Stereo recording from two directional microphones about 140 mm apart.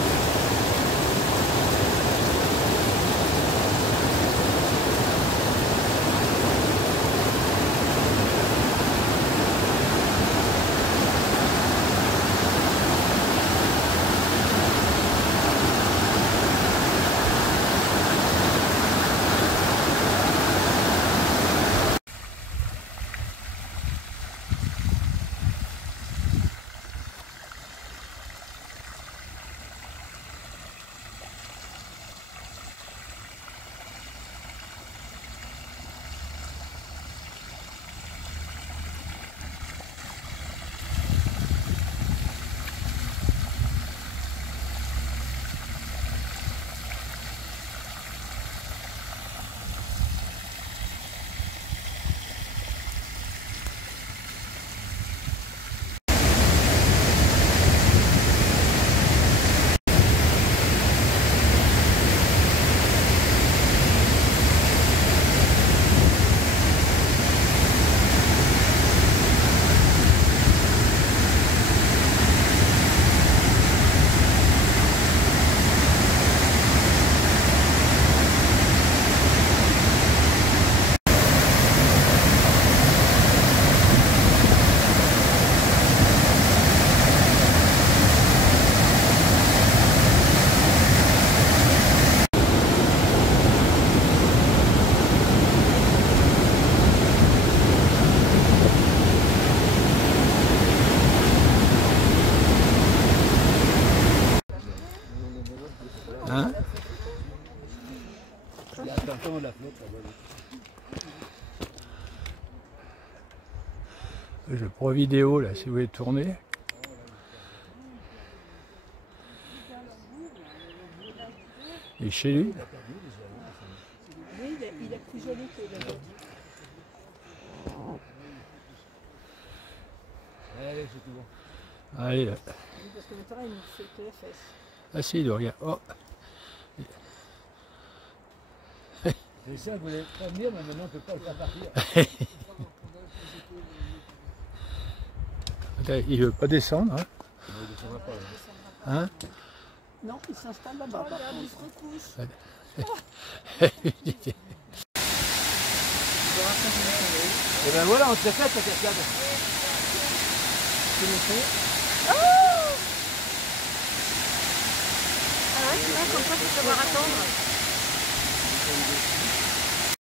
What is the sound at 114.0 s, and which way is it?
Speech, 10° right (ahead or behind).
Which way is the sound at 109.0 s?
5° left (ahead or behind).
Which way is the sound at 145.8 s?
5° right (ahead or behind).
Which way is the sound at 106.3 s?
Centre (ahead or behind).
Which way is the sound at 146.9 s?
5° right (ahead or behind).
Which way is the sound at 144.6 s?
Centre (ahead or behind).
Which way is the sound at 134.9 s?
5° right (ahead or behind).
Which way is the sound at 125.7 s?
Centre (ahead or behind).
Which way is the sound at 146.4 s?
20° right (ahead or behind).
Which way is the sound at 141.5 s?
5° right (ahead or behind).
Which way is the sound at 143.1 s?
Centre (ahead or behind).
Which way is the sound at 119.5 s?
15° right (ahead or behind).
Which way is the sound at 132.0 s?
10° right (ahead or behind).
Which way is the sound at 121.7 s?
10° right (ahead or behind).